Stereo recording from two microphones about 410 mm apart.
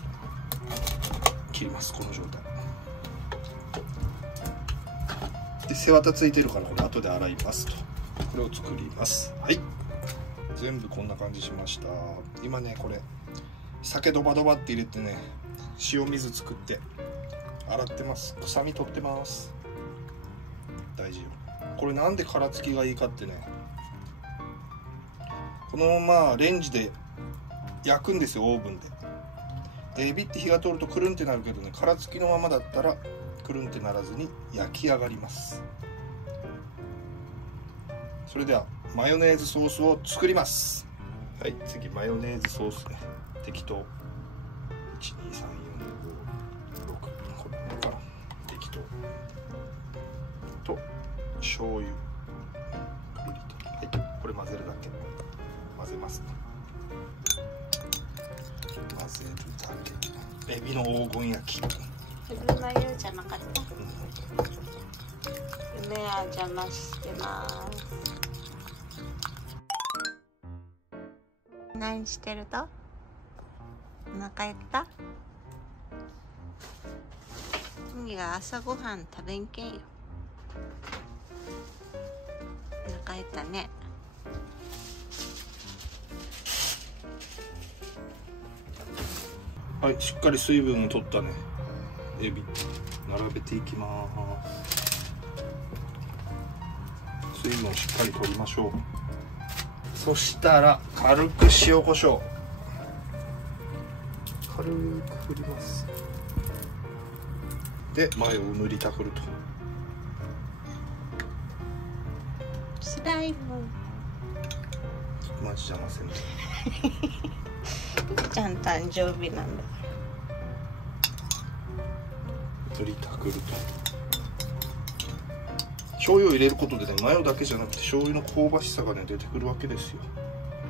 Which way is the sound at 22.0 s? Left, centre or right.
Centre.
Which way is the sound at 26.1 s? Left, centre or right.
Centre.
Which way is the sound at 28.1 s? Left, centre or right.
Centre.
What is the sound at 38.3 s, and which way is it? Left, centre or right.
Speech, centre.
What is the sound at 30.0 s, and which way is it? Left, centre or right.
Speech, centre.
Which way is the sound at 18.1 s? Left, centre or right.
Centre.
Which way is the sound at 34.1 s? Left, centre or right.
Centre.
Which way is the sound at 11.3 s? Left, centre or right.
Centre.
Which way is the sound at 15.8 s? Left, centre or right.
Centre.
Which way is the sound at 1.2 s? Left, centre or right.
Centre.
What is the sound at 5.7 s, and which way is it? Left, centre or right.
Speech, centre.